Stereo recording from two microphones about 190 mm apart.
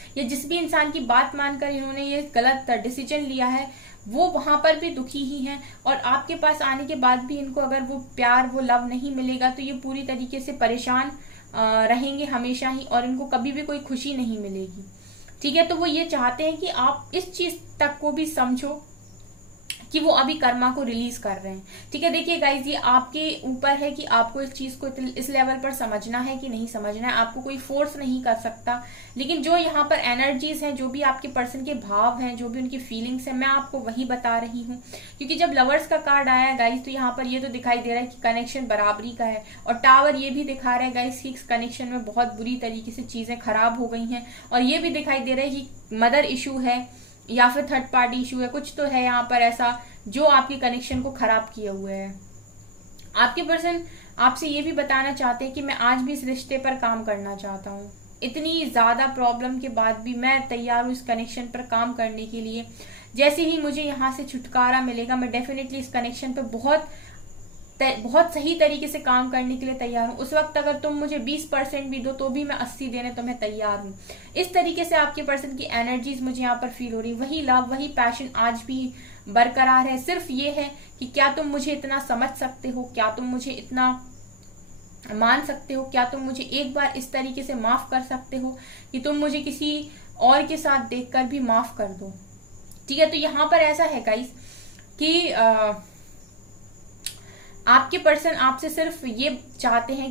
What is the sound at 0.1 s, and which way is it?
A woman's voice, 60° right (ahead or behind).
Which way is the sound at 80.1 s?
60° right (ahead or behind).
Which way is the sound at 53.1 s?
60° right (ahead or behind).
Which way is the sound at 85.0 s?
60° right (ahead or behind).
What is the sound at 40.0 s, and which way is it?
A woman's voice, 60° right (ahead or behind).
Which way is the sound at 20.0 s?
60° right (ahead or behind).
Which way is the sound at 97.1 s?
60° right (ahead or behind).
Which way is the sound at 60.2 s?
55° right (ahead or behind).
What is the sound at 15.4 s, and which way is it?
A woman's voice, 60° right (ahead or behind).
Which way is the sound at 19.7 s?
55° right (ahead or behind).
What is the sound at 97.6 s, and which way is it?
A woman's voice, 60° right (ahead or behind).